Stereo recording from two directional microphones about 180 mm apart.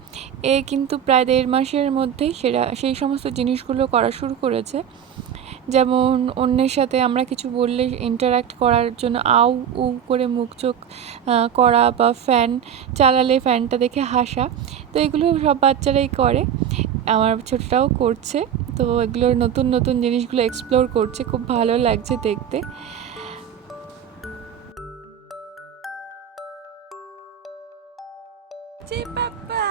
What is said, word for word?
এ কিন্তু প্রায় দেড় মাসের মধ্যেই সেটা সেই সমস্ত জিনিসগুলো করা শুরু করেছে। যেমন অন্যের সাথে আমরা কিছু বললে ইন্টারাক্ট করার জন্য আউ উ করে মুখ চোখ করা, বা ফ্যান চালালে ফ্যানটা দেখে হাসা। তো এগুলো সব বাচ্চারাই করে, আমার ছোটটাও করছে। তো এগুলো নতুন নতুন জিনিসগুলো এক্সপ্লোর করছে, খুব ভালো লাগছে দেখতে।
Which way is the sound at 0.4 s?
40° right (ahead or behind).